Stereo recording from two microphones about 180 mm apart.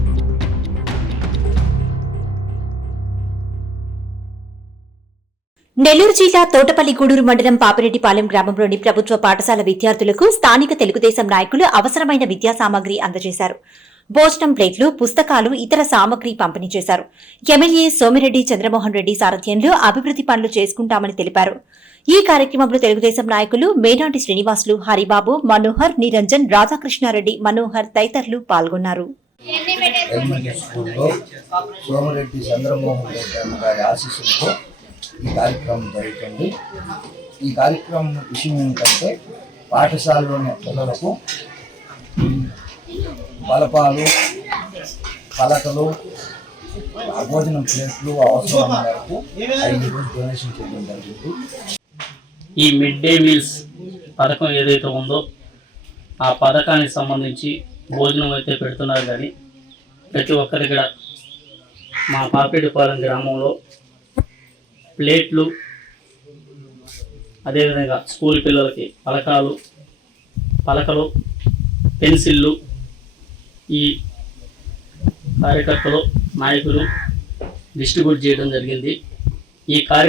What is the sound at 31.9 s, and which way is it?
Speech, 40° left (ahead or behind).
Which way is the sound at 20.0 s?
5° right (ahead or behind).